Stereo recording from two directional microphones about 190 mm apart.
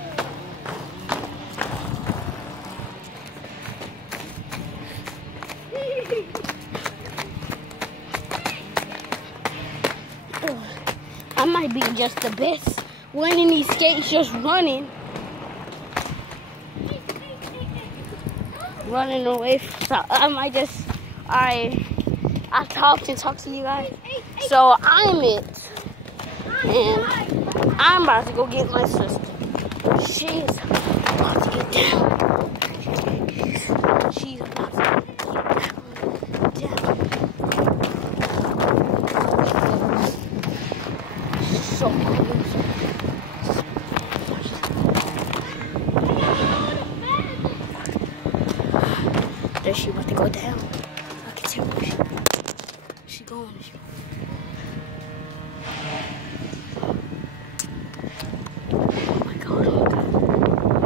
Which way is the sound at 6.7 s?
5° right (ahead or behind).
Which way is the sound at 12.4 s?
25° right (ahead or behind).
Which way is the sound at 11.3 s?
5° right (ahead or behind).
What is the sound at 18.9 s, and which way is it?
Speech, 5° right (ahead or behind).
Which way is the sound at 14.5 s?
10° right (ahead or behind).